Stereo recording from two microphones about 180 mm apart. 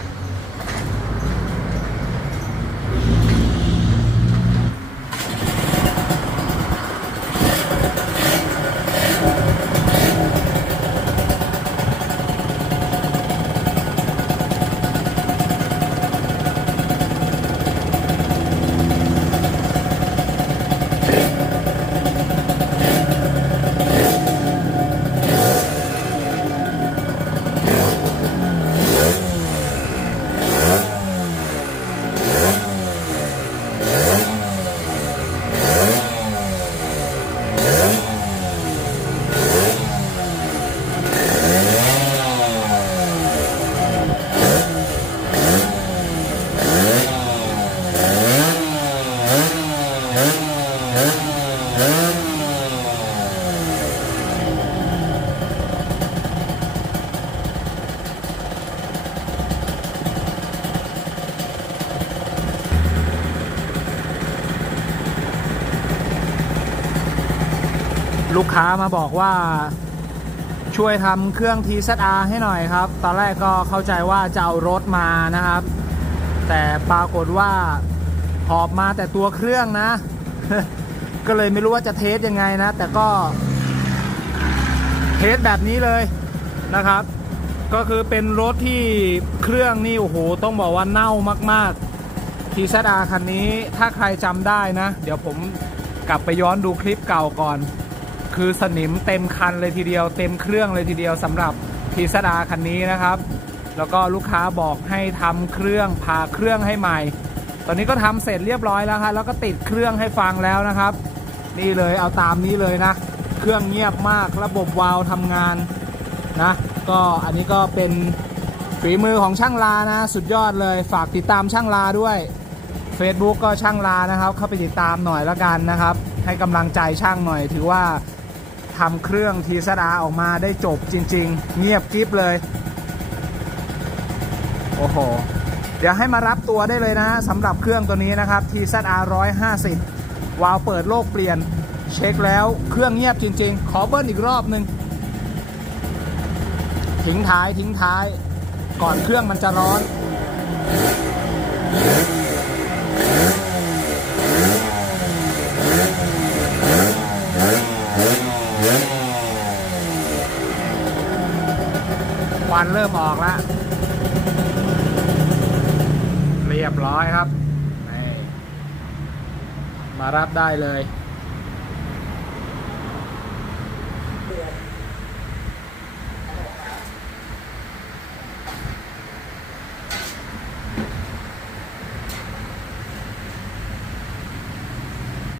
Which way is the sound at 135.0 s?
15° left (ahead or behind).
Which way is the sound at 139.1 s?
15° left (ahead or behind).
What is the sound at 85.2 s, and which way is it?
Speech, 20° left (ahead or behind).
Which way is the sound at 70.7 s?
10° left (ahead or behind).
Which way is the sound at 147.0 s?
20° left (ahead or behind).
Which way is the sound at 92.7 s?
20° left (ahead or behind).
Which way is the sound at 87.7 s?
25° left (ahead or behind).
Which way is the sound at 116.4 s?
25° left (ahead or behind).